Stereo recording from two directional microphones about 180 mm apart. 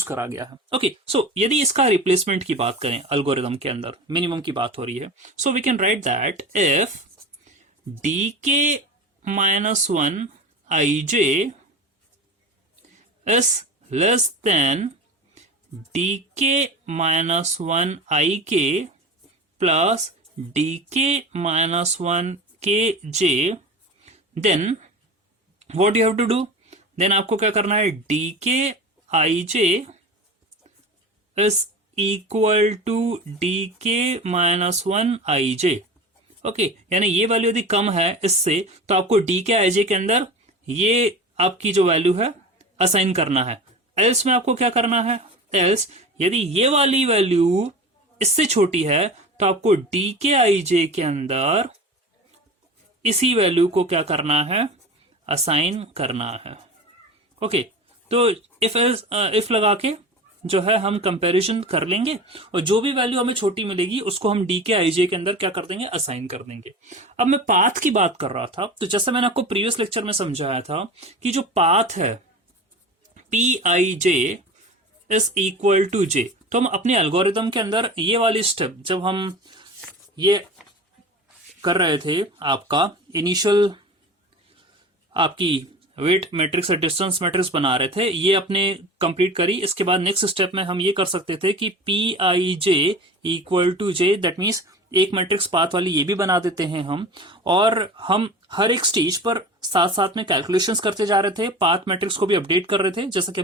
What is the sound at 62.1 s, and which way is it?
Speech, 35° right (ahead or behind).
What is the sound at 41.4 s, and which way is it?
Speech, 40° right (ahead or behind).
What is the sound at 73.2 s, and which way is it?
Speech, 40° right (ahead or behind).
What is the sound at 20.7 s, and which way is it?
Speech, 40° right (ahead or behind).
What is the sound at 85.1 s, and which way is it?
Speech, 30° right (ahead or behind).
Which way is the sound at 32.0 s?
35° right (ahead or behind).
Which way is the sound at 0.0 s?
15° right (ahead or behind).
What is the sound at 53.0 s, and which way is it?
Speech, 35° right (ahead or behind).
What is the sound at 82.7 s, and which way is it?
Speech, 20° right (ahead or behind).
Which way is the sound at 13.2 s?
40° right (ahead or behind).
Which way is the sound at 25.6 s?
35° right (ahead or behind).